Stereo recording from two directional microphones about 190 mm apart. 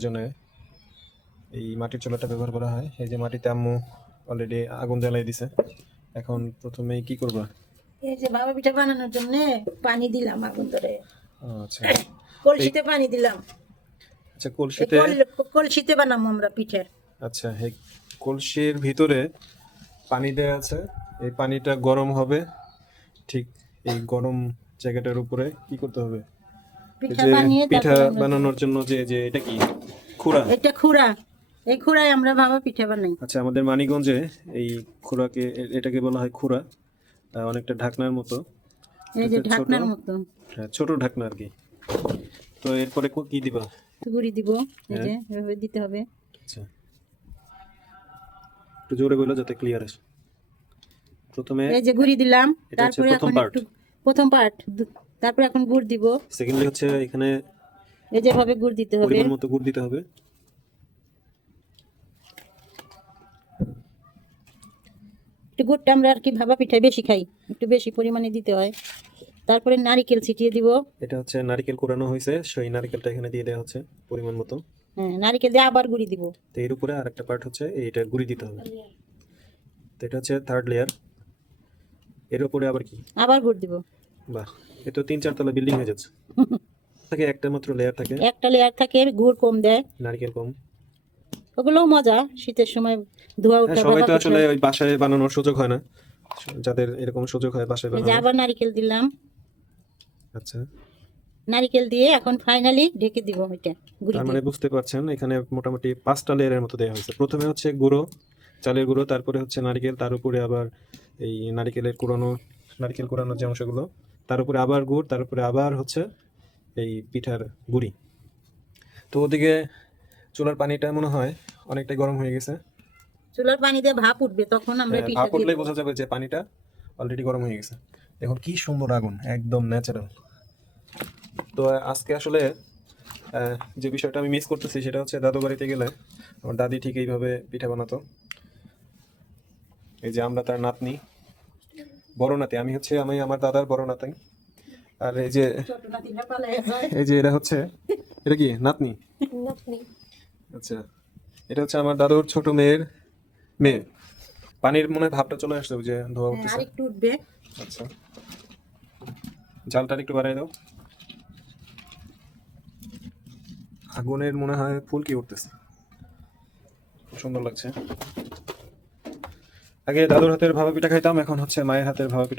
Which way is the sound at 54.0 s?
45° right (ahead or behind).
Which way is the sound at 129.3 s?
10° right (ahead or behind).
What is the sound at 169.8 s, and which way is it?
A man's voice, 10° right (ahead or behind).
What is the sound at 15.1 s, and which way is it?
Speech, 70° right (ahead or behind).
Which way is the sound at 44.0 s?
45° right (ahead or behind).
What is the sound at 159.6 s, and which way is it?
Speech, centre (ahead or behind).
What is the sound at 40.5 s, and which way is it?
Speech, 5° right (ahead or behind).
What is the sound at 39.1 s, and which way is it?
Speech, 55° right (ahead or behind).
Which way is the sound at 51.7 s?
55° right (ahead or behind).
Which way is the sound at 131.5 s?
5° left (ahead or behind).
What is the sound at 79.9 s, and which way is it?
Speech, centre (ahead or behind).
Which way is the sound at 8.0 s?
55° right (ahead or behind).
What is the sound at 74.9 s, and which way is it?
Speech, 35° right (ahead or behind).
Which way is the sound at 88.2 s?
40° right (ahead or behind).